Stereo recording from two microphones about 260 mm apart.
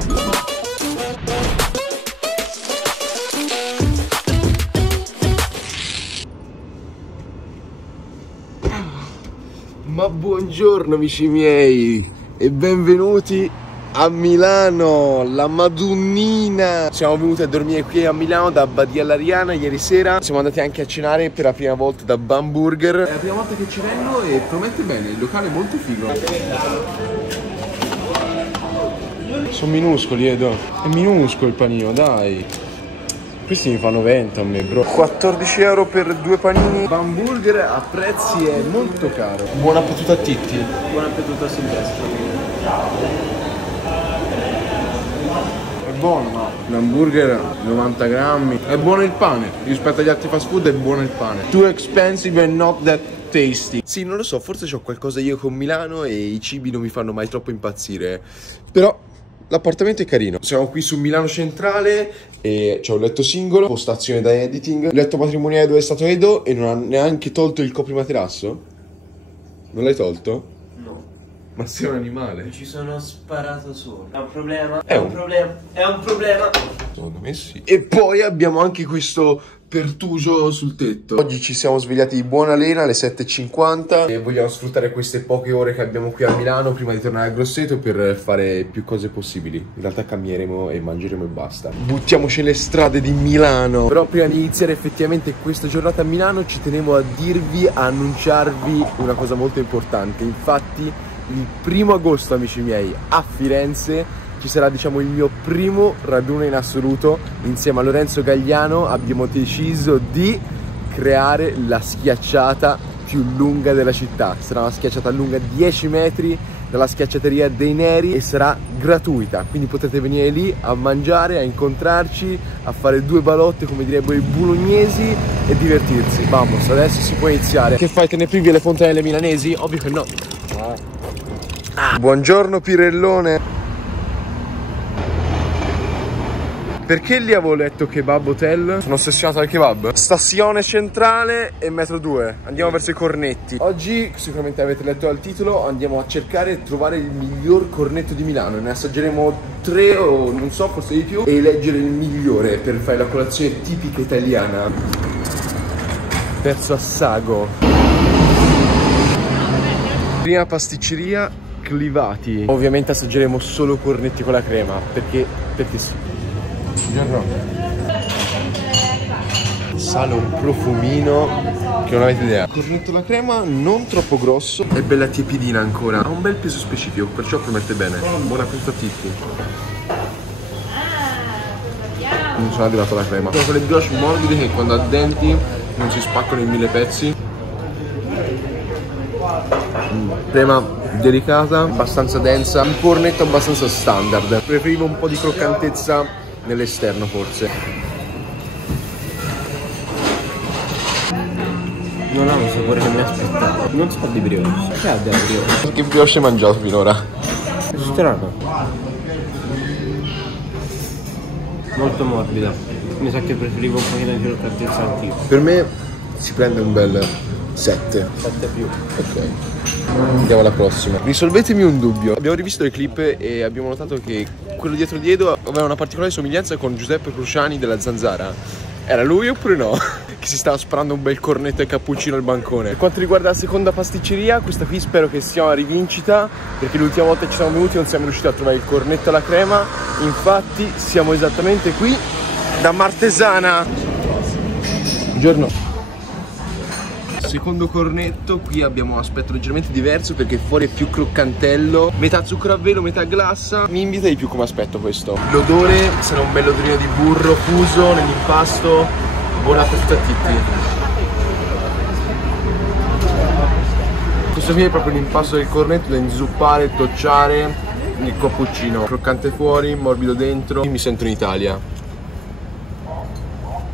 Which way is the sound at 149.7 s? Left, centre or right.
Centre.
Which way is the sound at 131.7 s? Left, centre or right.
Centre.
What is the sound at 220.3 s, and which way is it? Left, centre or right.
Speech, centre.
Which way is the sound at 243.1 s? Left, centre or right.
Centre.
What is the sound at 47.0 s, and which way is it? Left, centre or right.
Speech, centre.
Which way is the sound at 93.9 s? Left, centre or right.
Centre.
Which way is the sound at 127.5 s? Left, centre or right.
Centre.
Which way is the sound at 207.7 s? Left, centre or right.
Centre.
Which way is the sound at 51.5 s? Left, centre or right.
Centre.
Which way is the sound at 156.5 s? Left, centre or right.
Centre.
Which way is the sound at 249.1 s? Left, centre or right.
Centre.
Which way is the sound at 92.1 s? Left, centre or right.
Centre.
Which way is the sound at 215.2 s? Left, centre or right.
Centre.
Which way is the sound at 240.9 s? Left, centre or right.
Centre.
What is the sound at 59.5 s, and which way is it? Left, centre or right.
Speech, centre.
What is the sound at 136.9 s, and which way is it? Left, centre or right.
Speech, centre.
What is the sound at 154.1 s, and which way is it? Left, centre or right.
Speech, centre.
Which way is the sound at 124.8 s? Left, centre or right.
Right.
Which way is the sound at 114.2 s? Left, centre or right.
Centre.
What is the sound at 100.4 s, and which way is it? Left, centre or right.
Speech, centre.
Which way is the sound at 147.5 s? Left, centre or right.
Centre.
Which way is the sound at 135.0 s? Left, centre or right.
Centre.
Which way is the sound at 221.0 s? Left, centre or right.
Centre.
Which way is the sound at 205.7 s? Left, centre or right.
Centre.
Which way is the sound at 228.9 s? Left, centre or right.
Centre.